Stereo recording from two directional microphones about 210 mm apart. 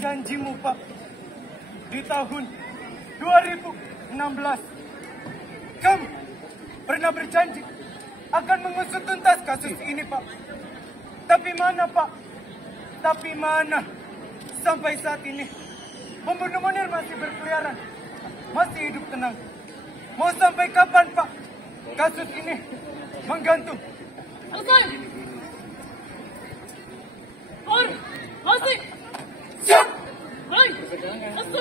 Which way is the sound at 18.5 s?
Centre (ahead or behind).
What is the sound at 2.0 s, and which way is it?
A man's voice, 10° left (ahead or behind).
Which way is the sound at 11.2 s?
Centre (ahead or behind).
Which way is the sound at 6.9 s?
Centre (ahead or behind).